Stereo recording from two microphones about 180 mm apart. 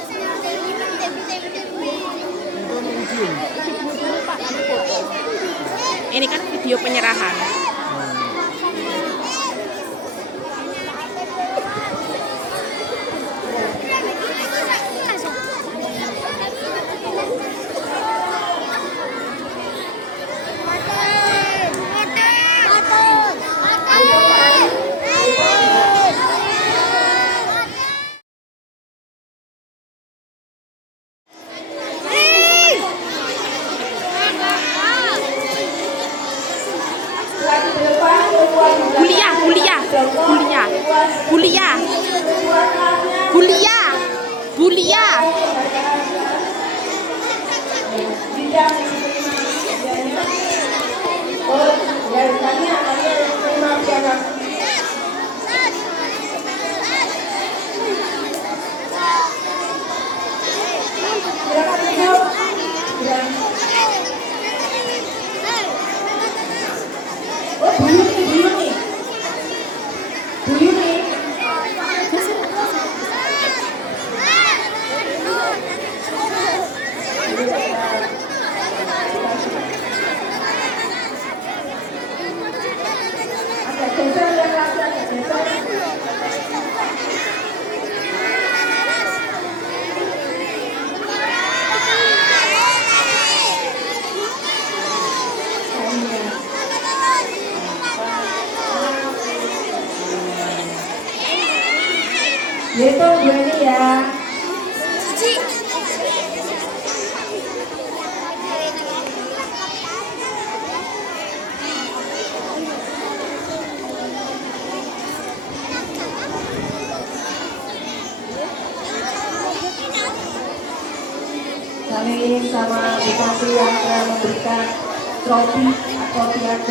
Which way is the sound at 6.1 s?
10° right (ahead or behind).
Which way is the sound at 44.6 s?
25° right (ahead or behind).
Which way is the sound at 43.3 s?
20° right (ahead or behind).